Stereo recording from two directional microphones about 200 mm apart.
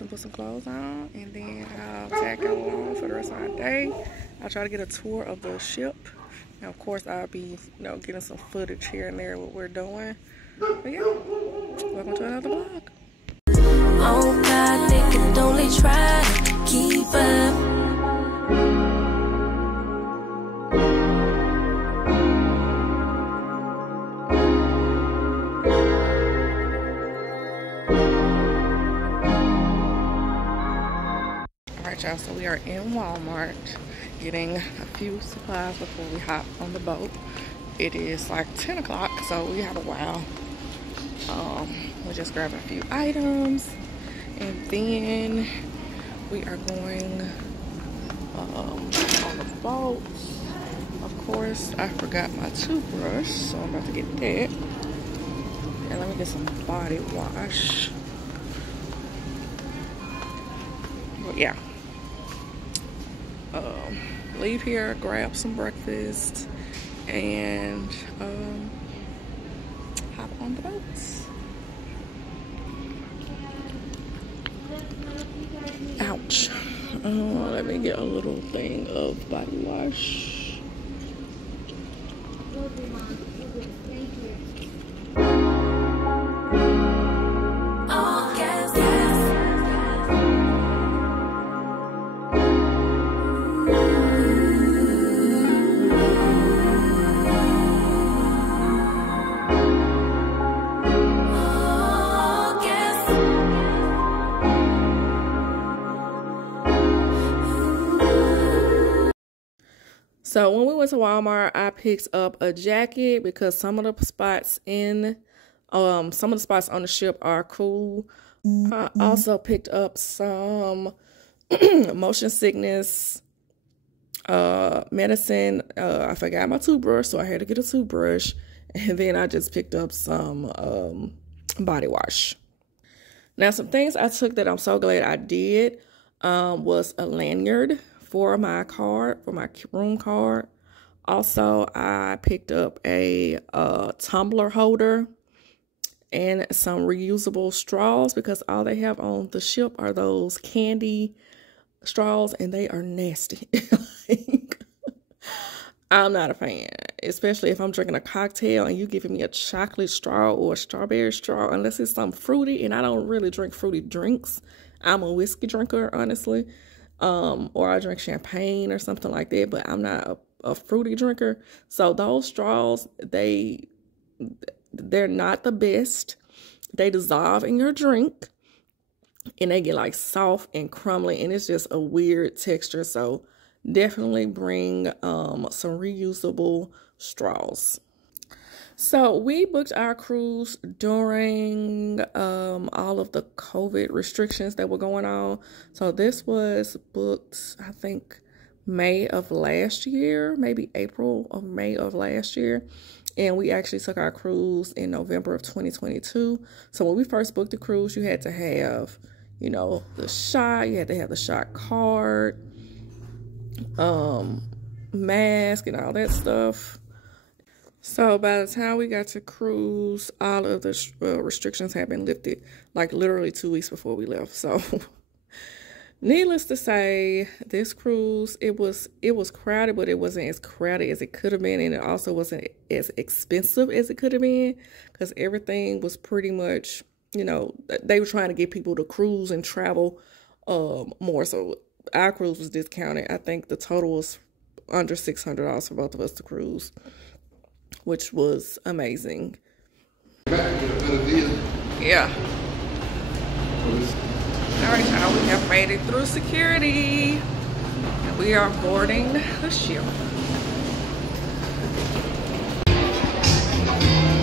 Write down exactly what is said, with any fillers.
Put some clothes on, and then I'll tack along for the rest of my day. I'll try to get a tour of the ship. Now, of course, I'll be, you know, getting some footage here and there what we're doing. But yeah, welcome to another vlog. Oh God, they can only try to keep up. Alright y'all, so we are in Walmart getting a few supplies before we hop on the boat. It is like ten o'clock, so we have a while. Um, we're just grabbing a few items, and then we are going um, on the boat. Of course, I forgot my toothbrush, so I'm about to get that. And let me get some body wash. But yeah. Um, leave here, grab some breakfast, and um, hop on the boats. Ouch. Uh, let me get a little thing of body wash. So when we went to Walmart, I picked up a jacket because some of the spots in, um, some of the spots on the ship are cool. I also picked up some motion sickness uh, medicine. Uh, I forgot my toothbrush, so I had to get a toothbrush. And then I just picked up some um, body wash. Now, some things I took that I'm so glad I did um, was a lanyard for my card, for my room card. Also, I picked up a uh, tumbler holder and some reusable straws because all they have on the ship are those candy straws and they are nasty. Like, I'm not a fan, especially if I'm drinking a cocktail and you giving me a chocolate straw or a strawberry straw, unless it's something fruity, and I don't really drink fruity drinks. I'm a whiskey drinker, honestly. Um, or I drink champagne or something like that, but I'm not a, a fruity drinker. So those straws, they, they're not the best. They dissolve in your drink and they get like soft and crumbly, and it's just a weird texture. So definitely bring um, some reusable straws. So we booked our cruise during um, all of the COVID restrictions that were going on. So this was booked, I think, May of last year, maybe April or May of last year. And we actually took our cruise in November of twenty twenty-two. So when we first booked the cruise, you had to have, you know, the shot, you had to have the shot card, um, mask and all that stuff. So by the time we got to cruise, all of the uh, restrictions had been lifted, like literally two weeks before we left. So needless to say, this cruise, it was it was crowded, but it wasn't as crowded as it could have been. And it also wasn't as expensive as it could have been because everything was pretty much, you know, they were trying to get people to cruise and travel um, more. So our cruise was discounted. I think the total was under six hundred dollars for both of us to cruise, which was amazing. Yeah. All right, now we have made it through security, and we are boarding the ship.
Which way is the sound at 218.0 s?
55° right (ahead or behind).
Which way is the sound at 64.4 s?
Centre (ahead or behind).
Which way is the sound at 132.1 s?
50° right (ahead or behind).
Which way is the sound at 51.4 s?
5° left (ahead or behind).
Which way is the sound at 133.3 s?
55° right (ahead or behind).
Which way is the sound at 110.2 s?
60° right (ahead or behind).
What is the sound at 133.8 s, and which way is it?
Speech, 35° right (ahead or behind).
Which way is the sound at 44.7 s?
5° left (ahead or behind).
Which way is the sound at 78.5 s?
40° left (ahead or behind).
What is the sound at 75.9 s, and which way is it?
A man's voice, 20° left (ahead or behind).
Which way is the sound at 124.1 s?
55° right (ahead or behind).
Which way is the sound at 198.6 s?
60° right (ahead or behind).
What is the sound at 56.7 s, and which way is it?
Speech, 5° left (ahead or behind).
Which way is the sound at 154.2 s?
60° right (ahead or behind).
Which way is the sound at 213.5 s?
55° right (ahead or behind).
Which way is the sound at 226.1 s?
55° right (ahead or behind).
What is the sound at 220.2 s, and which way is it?
Speech, 60° right (ahead or behind).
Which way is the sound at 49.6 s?
10° left (ahead or behind).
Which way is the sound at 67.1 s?
Centre (ahead or behind).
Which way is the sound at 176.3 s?
55° right (ahead or behind).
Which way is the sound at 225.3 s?
55° right (ahead or behind).